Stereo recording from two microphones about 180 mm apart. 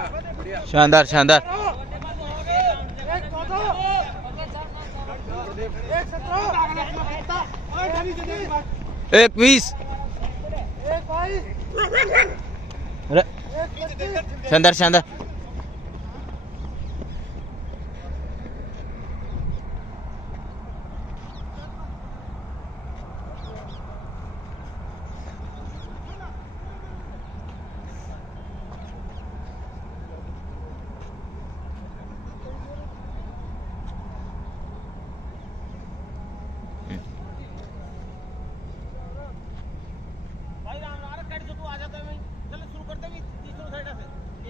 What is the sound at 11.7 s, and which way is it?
Dog, 90° right.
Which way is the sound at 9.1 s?
Centre (ahead or behind).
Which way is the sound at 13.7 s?
45° right (ahead or behind).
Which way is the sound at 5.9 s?
30° right (ahead or behind).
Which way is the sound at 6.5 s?
45° right (ahead or behind).